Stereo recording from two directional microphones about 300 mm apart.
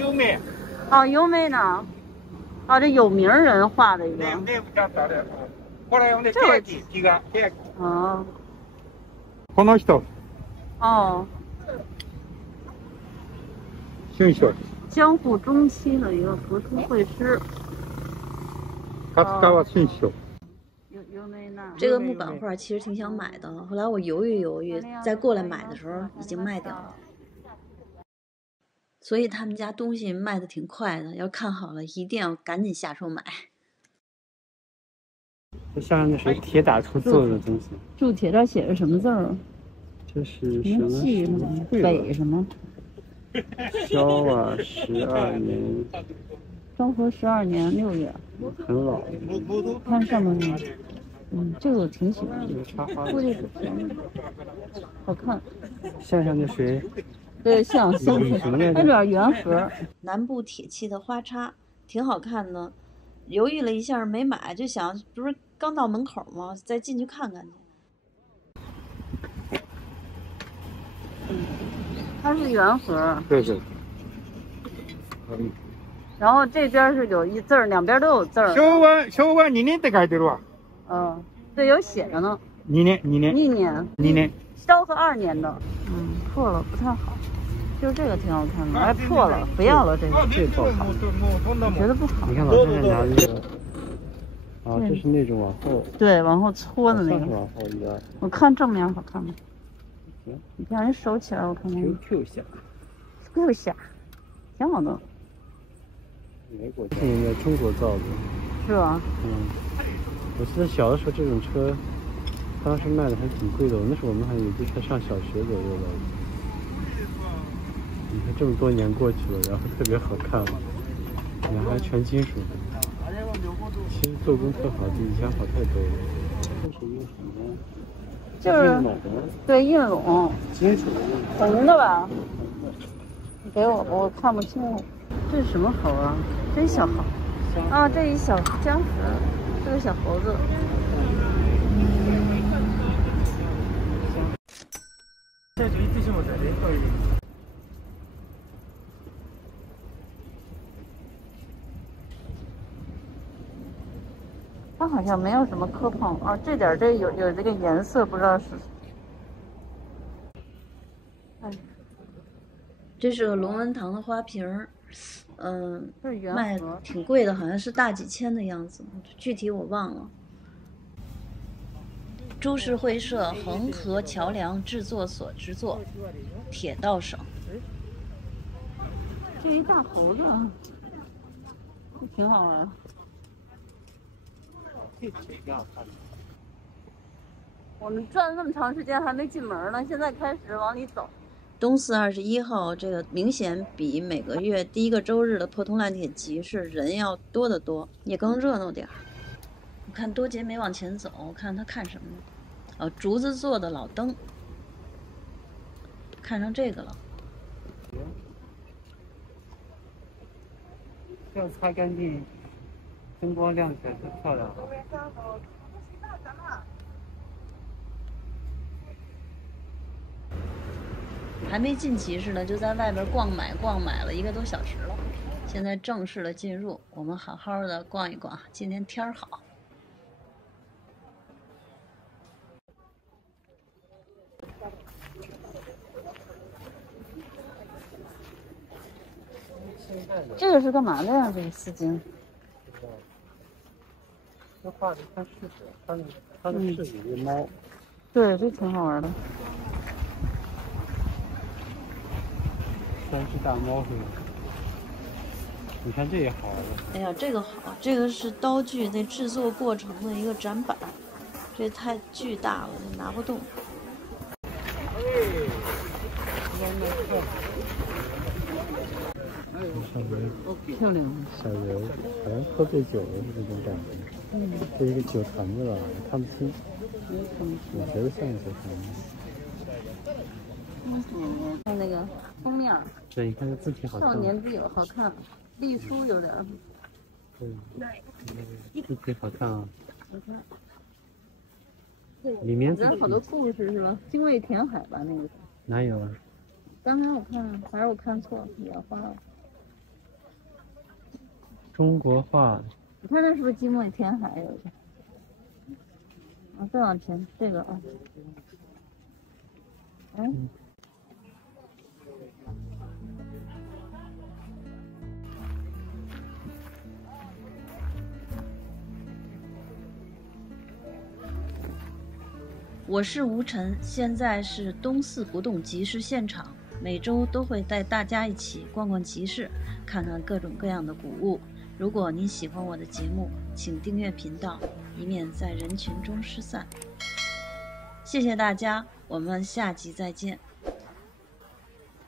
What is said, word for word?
优美。哦，优美呢？哦，这有名人画的一个。那那不叫誰？これ用でケーキ、木がケーキ。ああ。この人。哦。新書。江户中期的一个图书绘师。勝川新書。这个木板画其实挺想买的，后来我犹豫犹豫，再过来买的时候已经卖掉了。所以他们家东西卖的挺快的，要看好了一定要赶紧下手买。这像那是铁打出字的东西。铸铁这写着什么字儿？这是什么气什么北什么？昭啊，十二年。昭和十二年六月。很老。看上面那个。嗯，这个我挺喜欢的，插花，估计不便宜，好看。像像那谁？对，像像什么来着？它主要圆盒。南部铁器的花叉挺好看的，犹豫了一下没买，就想不是刚到门口吗？再进去看看去。嗯，它是圆盒。对对。嗯。然后这边是有一字儿，两边都有字儿。昭和昭和二年って書いてるわ。嗯，对，有写着呢。二年，二年，一年，二年，昭和二年的。嗯，破了不太好，就这个挺好看的，哎，破了，不要了这个。这不好，我觉得不好。你看老太太拿这个，啊，这是那种往后。对，往后搓的那个。往后一点。我看正面好看吗？行。你看人手起来，我看看。Q Q 下。Q 下，挺好的。美国这应该中国造的。是吧？嗯。我记得小的时候这种车，当时卖的还挺贵的。那时候我们还也就才上小学左右吧。你看这么多年过去了，然后特别好看了，然后还全金属的。其实做工特好，比以前好太多了。这是一个什么？就是对印笼，金属的红的吧？你给我吧，我看不清楚。这是什么猴啊？这一小猴啊，这一小僵尸。这个小猴子，它好像没有什么磕碰啊。这点这有有这个颜色，不知道是。哎，这是个龙纹堂的花瓶儿。嗯，卖挺贵的，好像是大几千的样子，具体我忘了。株式会社恒河桥梁制作所制作，铁道省。这一大猴子，挺好玩。 我们转了那么长时间还没进门呢，现在开始往里走。东四二十一号这个明显比每个月第一个周日的破铜烂铁集市人要多得多，也更热闹点儿。我看多杰没往前走，我看他看什么呢？哦，竹子做的老灯，看上这个了。这样擦干净，灯光亮起来就漂亮了。还没进集市呢，就在外边逛买逛买了一个多小时了。现在正式的进入，我们好好的逛一逛。今天天儿好。这个是干嘛的呀？这个丝巾？这画的看视觉，它的它的设计是猫。对，这挺好玩的。三只大猫是吗？你看这也好玩的。哎呀，这个好，这个是刀具那制作过程的一个展板，这太巨大了，就拿不动。哎，漂亮。小人，好像喝醉酒的这种感觉。嗯。这一个酒坛子吧，我看不清。我觉得像一酒坛子。嗯，看那个封面。对，你看这字体好像。少年必有，好看。隶书有点。对。字体好看啊。好看。里面有好多故事是吧？精卫填海吧，那个。哪有啊？刚才我看，还是我看错了，眼花了。中国画。你看那是不是精卫填海有的？啊，再往前，这个啊。嗯。我是吴晨，现在是东四古董集市现场，每周都会带大家一起逛逛集市，看看各种各样的古物。如果您喜欢我的节目，请订阅频道，以免在人群中失散。谢谢大家，我们下集再见。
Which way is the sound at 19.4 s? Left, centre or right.
Centre.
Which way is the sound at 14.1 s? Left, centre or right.
Centre.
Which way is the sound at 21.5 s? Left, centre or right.
Centre.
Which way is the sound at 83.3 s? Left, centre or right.
Centre.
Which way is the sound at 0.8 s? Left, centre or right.
Centre.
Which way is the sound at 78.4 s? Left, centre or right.
Centre.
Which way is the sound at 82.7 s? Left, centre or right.
Centre.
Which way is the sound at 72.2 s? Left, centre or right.
Centre.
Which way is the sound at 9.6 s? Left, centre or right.
Centre.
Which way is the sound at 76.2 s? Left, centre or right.
Centre.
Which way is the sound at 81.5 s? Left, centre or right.
Centre.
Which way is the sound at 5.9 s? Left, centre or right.
Left.